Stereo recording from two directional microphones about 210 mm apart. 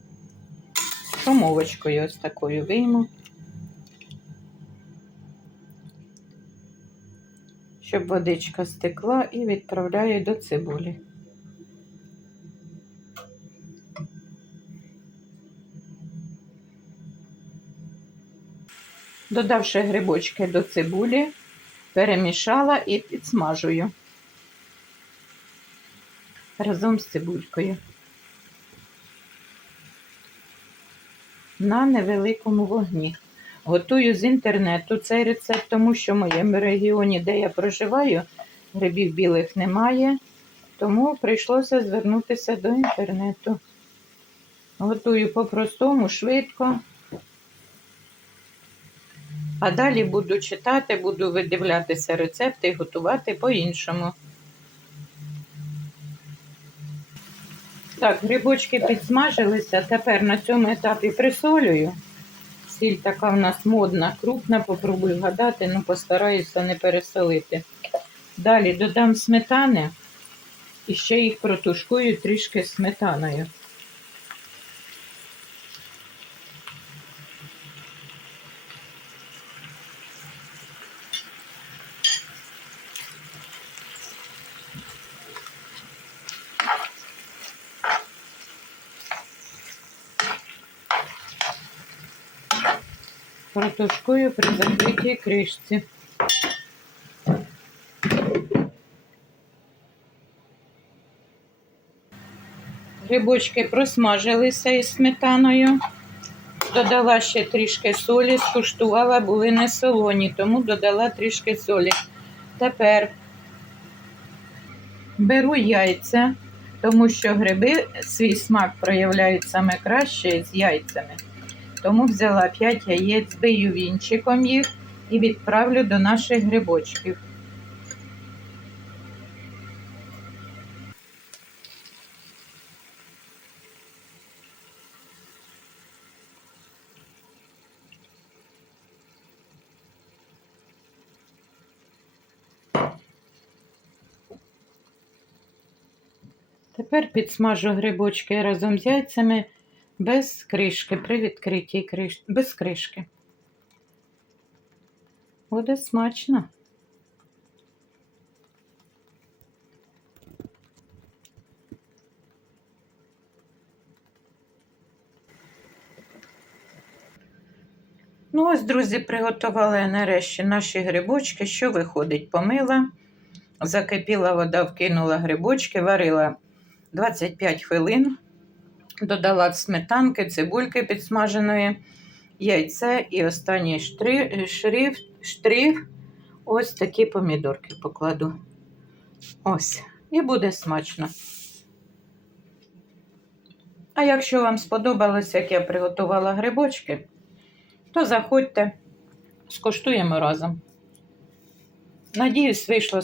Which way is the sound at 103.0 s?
5° left (ahead or behind).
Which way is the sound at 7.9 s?
15° left (ahead or behind).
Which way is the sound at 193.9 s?
5° right (ahead or behind).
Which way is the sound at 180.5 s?
Centre (ahead or behind).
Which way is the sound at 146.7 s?
5° left (ahead or behind).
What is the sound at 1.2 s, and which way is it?
Speech, 10° left (ahead or behind).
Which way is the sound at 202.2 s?
Centre (ahead or behind).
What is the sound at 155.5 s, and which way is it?
Speech, 5° left (ahead or behind).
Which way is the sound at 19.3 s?
5° left (ahead or behind).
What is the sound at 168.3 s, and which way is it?
Speech, centre (ahead or behind).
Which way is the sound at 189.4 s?
5° right (ahead or behind).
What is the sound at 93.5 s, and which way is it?
Speech, 20° left (ahead or behind).